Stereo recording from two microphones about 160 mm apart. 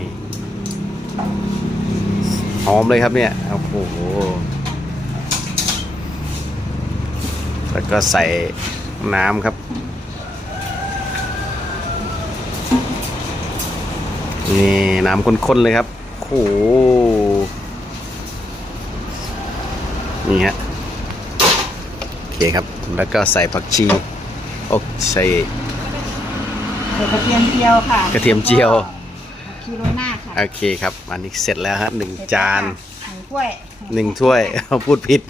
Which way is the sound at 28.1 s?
10° left (ahead or behind).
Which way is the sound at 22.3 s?
25° right (ahead or behind).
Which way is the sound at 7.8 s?
Centre (ahead or behind).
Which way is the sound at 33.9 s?
Centre (ahead or behind).